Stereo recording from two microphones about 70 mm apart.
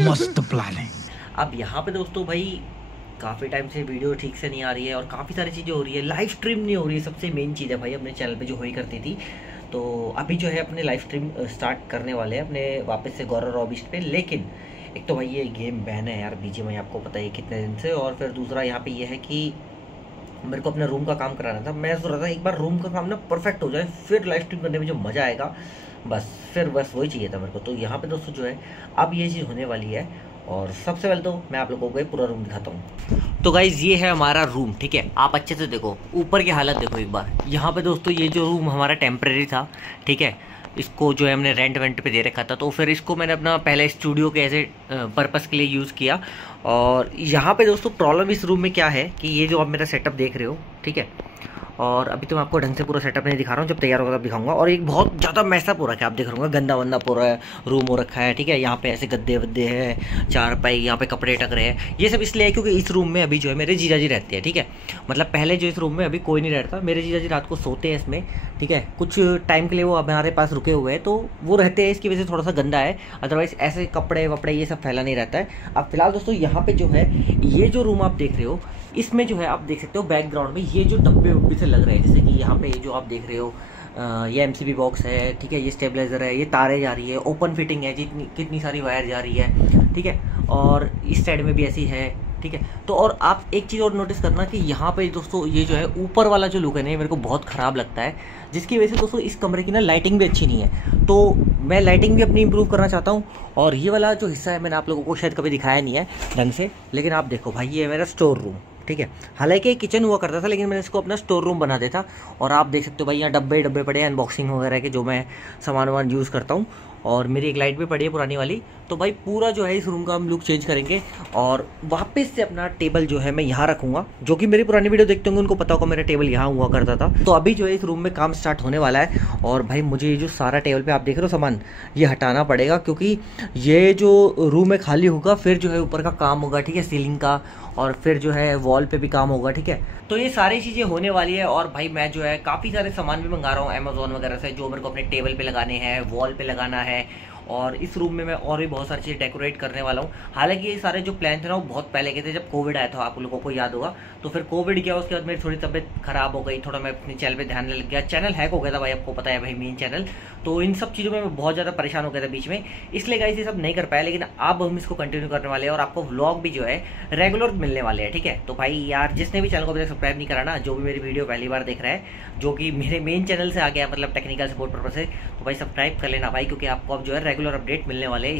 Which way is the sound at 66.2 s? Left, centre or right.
Centre.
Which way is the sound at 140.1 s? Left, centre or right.
Centre.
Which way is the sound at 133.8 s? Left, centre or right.
Centre.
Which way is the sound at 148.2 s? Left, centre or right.
Centre.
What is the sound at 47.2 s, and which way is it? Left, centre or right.
Speech, right.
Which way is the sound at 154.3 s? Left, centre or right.
Centre.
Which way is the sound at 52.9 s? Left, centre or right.
Right.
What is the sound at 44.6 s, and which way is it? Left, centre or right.
Speech, centre.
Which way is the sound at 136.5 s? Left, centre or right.
Right.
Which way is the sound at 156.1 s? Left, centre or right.
Right.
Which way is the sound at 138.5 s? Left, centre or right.
Left.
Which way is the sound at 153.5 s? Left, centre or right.
Right.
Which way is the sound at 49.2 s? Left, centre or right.
Right.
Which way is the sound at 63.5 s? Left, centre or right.
Right.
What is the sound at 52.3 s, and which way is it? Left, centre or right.
Speech, right.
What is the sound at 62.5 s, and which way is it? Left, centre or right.
A man's voice, right.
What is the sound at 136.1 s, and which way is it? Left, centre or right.
A man's voice, right.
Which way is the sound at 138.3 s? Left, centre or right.
Left.